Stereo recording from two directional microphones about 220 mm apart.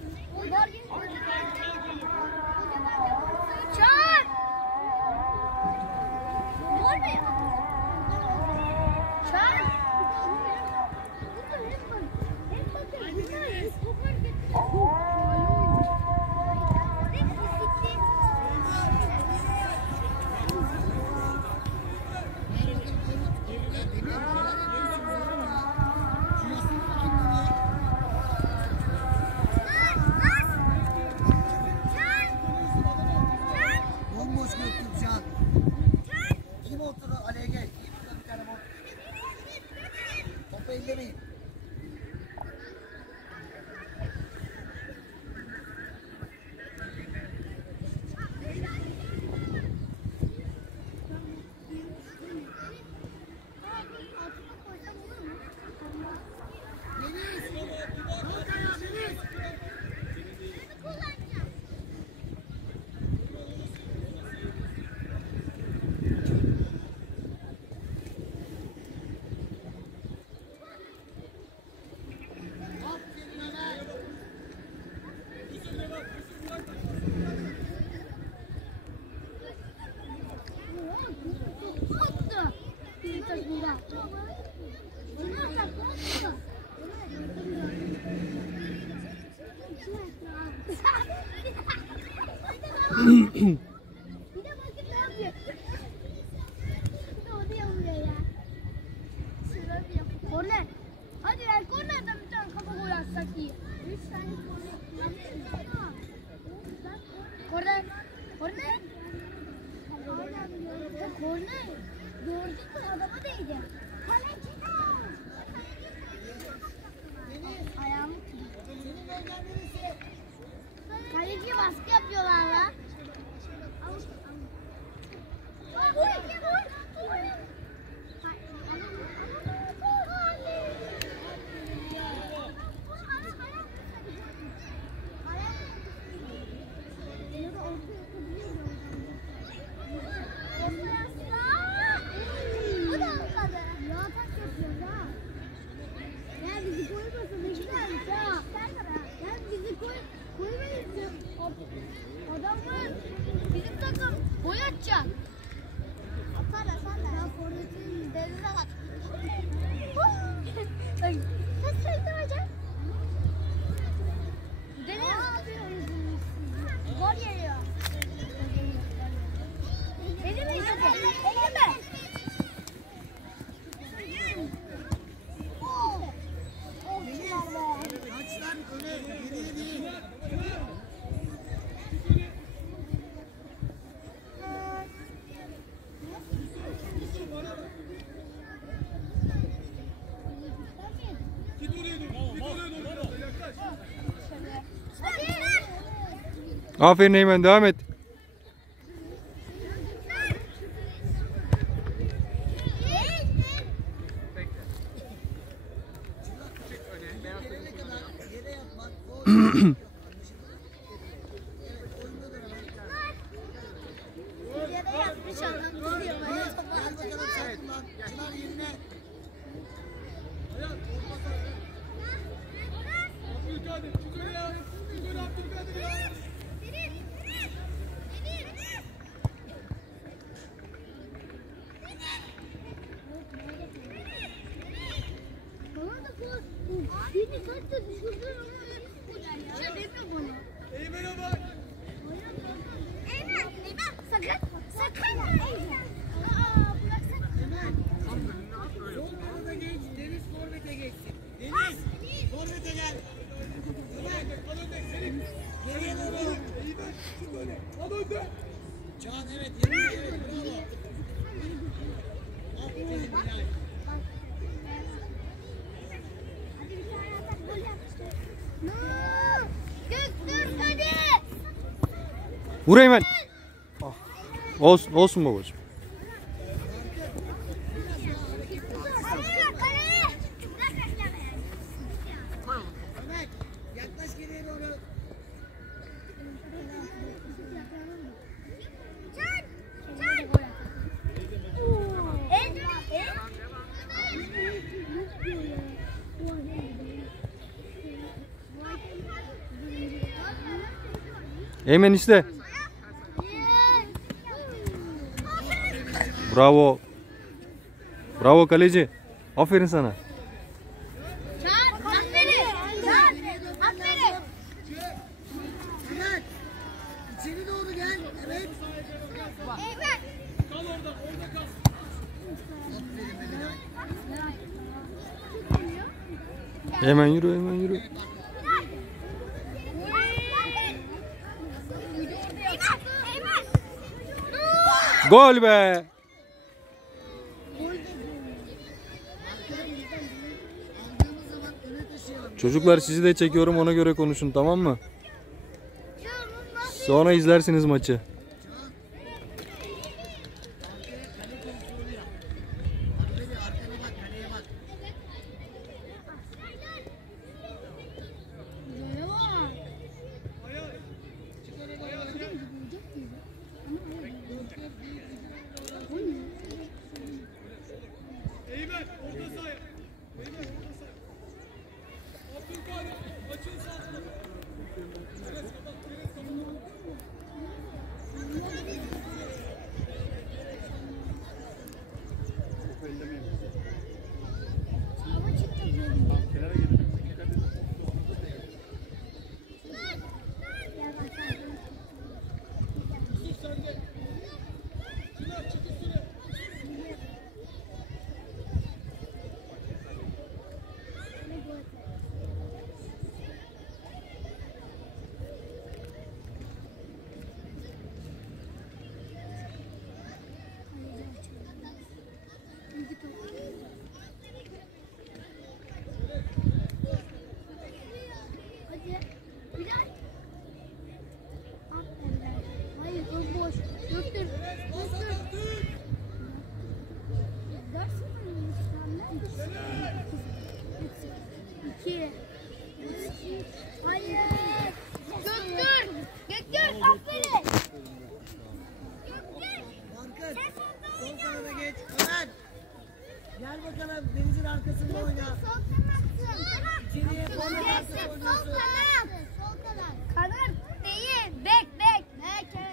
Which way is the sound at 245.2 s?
20° left (ahead or behind).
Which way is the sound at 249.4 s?
45° left (ahead or behind).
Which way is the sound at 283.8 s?
30° left (ahead or behind).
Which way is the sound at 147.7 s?
50° left (ahead or behind).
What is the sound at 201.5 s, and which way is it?
Run, centre (ahead or behind).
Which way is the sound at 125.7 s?
50° left (ahead or behind).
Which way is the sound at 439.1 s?
40° right (ahead or behind).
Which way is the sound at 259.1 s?
25° left (ahead or behind).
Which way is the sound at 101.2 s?
50° left (ahead or behind).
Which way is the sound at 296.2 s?
40° left (ahead or behind).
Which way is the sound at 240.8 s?
15° left (ahead or behind).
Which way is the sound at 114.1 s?
50° left (ahead or behind).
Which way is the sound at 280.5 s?
45° left (ahead or behind).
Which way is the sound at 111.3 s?
50° left (ahead or behind).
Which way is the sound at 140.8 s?
50° left (ahead or behind).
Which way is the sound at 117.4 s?
50° left (ahead or behind).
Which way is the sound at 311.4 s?
50° left (ahead or behind).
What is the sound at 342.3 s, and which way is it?
A man's voice, centre (ahead or behind).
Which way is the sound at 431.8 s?
50° left (ahead or behind).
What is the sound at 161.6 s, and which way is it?
Vehicle, 50° left (ahead or behind).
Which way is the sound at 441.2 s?
10° right (ahead or behind).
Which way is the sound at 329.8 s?
30° left (ahead or behind).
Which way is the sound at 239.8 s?
50° left (ahead or behind).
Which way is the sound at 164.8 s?
45° left (ahead or behind).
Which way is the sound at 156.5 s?
50° left (ahead or behind).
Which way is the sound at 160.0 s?
50° left (ahead or behind).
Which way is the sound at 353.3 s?
35° left (ahead or behind).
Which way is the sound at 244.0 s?
50° left (ahead or behind).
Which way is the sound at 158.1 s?
50° left (ahead or behind).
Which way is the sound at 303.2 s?
45° left (ahead or behind).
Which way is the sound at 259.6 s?
5° left (ahead or behind).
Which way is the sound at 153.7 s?
50° left (ahead or behind).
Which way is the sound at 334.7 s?
20° left (ahead or behind).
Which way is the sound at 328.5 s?
Centre (ahead or behind).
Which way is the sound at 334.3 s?
40° left (ahead or behind).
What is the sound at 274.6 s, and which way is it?
Speech, 5° left (ahead or behind).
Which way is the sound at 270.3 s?
30° left (ahead or behind).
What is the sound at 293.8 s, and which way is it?
Children playing, 15° left (ahead or behind).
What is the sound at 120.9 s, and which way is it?
Children playing, 50° left (ahead or behind).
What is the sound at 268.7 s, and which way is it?
Boat, 50° left (ahead or behind).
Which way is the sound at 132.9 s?
50° left (ahead or behind).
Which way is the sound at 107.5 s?
50° left (ahead or behind).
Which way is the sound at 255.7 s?
25° left (ahead or behind).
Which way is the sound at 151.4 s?
45° left (ahead or behind).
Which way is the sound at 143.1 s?
50° left (ahead or behind).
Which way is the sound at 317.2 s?
45° left (ahead or behind).